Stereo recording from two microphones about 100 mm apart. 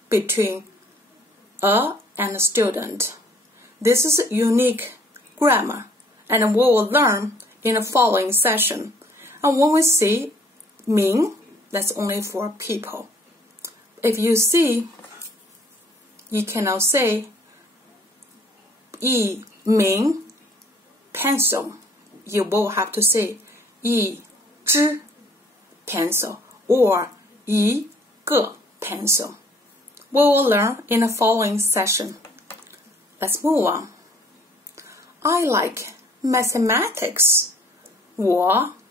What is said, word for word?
between a and a student. This is unique grammar, and we will learn in the following session. And when we see mean, that's only for people. If you see, you can now say yi ming pencil. You will have to say yi zhi pencil or yi ge pencil. We will learn in the following session. Let's move on. I like mathematics. 我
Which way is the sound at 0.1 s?
25° right (ahead or behind).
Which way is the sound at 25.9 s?
25° right (ahead or behind).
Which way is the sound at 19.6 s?
30° right (ahead or behind).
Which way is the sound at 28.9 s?
30° right (ahead or behind).